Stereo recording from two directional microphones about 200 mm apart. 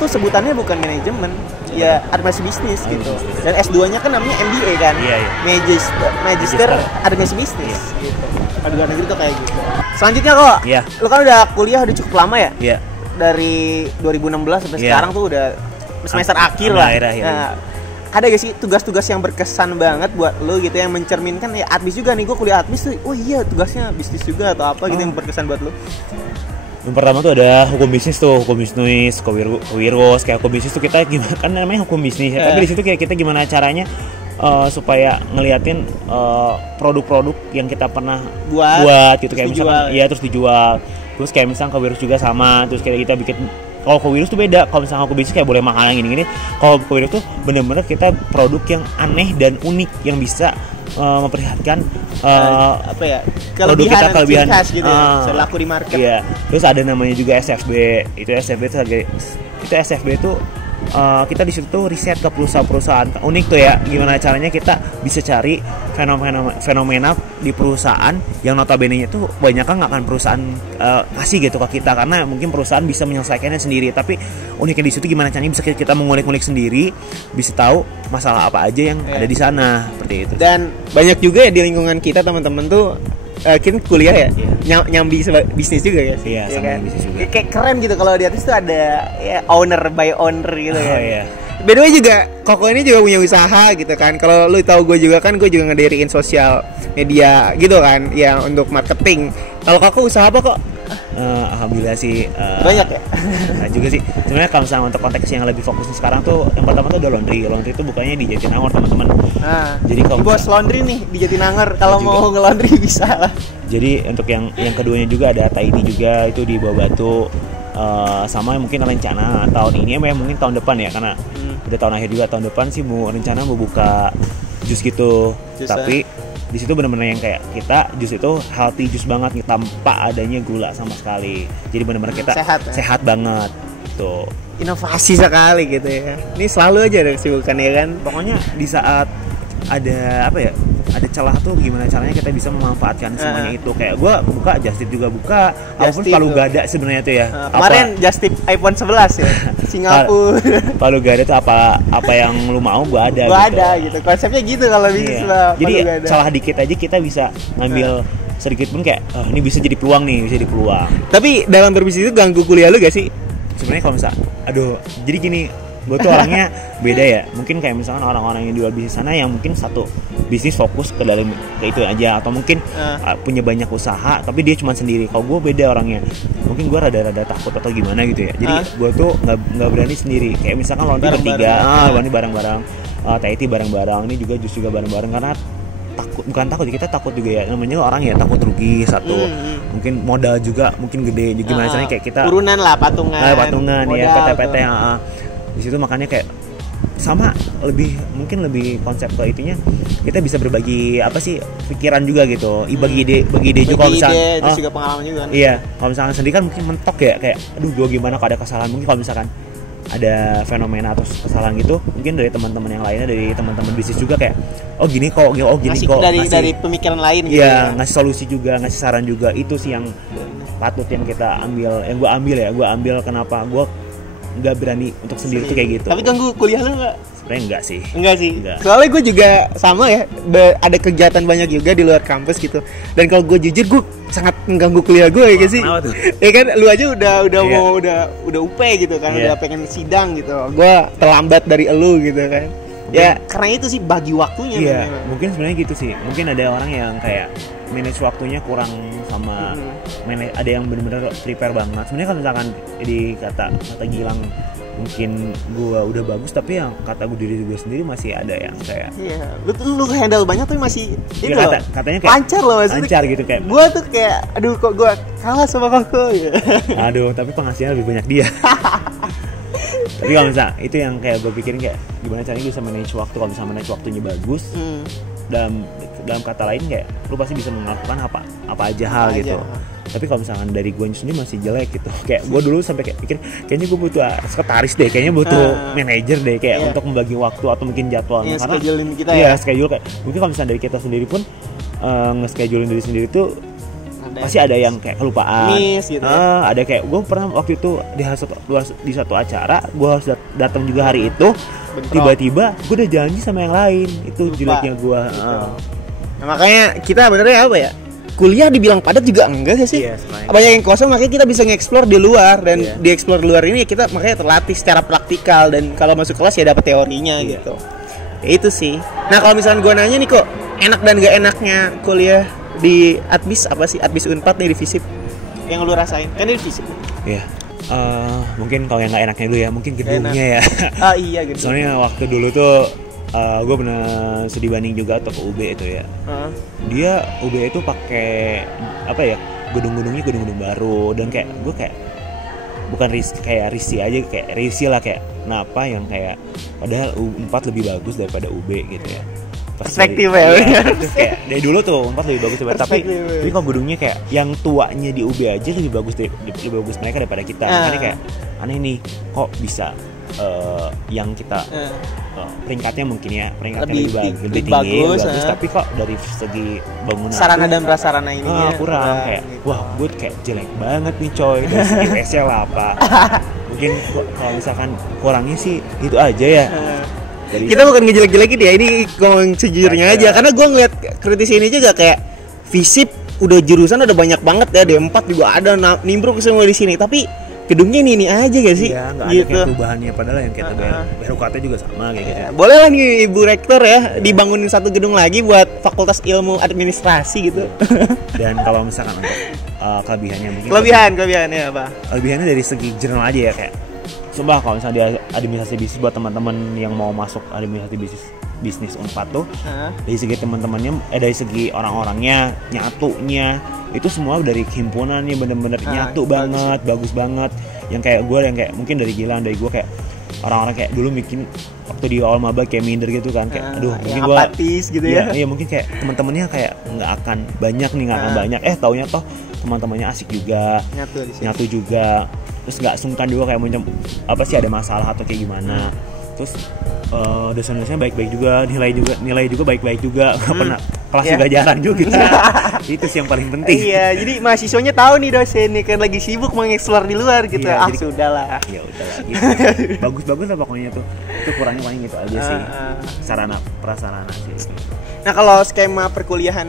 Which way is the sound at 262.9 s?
45° right (ahead or behind).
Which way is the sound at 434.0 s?
40° right (ahead or behind).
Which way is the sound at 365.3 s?
35° right (ahead or behind).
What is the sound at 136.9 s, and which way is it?
Speech, 50° right (ahead or behind).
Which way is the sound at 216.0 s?
25° left (ahead or behind).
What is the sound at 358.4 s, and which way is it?
Speech, 35° right (ahead or behind).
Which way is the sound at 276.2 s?
45° right (ahead or behind).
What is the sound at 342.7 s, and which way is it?
Speech, 45° right (ahead or behind).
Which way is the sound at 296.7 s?
30° right (ahead or behind).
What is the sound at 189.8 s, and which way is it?
A man's voice, 55° right (ahead or behind).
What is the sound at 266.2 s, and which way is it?
Speech, 25° left (ahead or behind).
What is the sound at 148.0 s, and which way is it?
Speech, 10° left (ahead or behind).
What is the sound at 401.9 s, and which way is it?
Speech, 55° right (ahead or behind).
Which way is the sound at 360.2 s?
30° right (ahead or behind).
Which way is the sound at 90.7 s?
50° right (ahead or behind).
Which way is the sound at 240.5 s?
45° right (ahead or behind).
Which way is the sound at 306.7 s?
60° right (ahead or behind).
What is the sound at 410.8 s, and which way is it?
Speech, 40° right (ahead or behind).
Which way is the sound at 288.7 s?
20° left (ahead or behind).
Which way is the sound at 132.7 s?
55° right (ahead or behind).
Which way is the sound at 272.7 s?
35° right (ahead or behind).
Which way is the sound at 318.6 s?
45° right (ahead or behind).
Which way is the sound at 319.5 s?
50° right (ahead or behind).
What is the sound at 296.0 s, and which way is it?
Speech, 50° right (ahead or behind).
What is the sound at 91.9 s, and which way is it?
Speech, 55° right (ahead or behind).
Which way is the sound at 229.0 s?
40° right (ahead or behind).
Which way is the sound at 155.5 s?
45° right (ahead or behind).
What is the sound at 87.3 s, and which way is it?
Speech, 15° left (ahead or behind).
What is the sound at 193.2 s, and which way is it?
A man's voice, 50° right (ahead or behind).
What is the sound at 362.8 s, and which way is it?
Speech, 40° right (ahead or behind).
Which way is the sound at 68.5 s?
55° right (ahead or behind).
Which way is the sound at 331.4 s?
50° right (ahead or behind).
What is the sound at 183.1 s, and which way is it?
Speech, 40° right (ahead or behind).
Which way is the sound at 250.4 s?
45° right (ahead or behind).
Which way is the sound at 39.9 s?
40° right (ahead or behind).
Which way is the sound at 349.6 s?
10° left (ahead or behind).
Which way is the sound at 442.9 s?
50° right (ahead or behind).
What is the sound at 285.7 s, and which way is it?
Speech, 50° right (ahead or behind).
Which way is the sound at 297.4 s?
45° right (ahead or behind).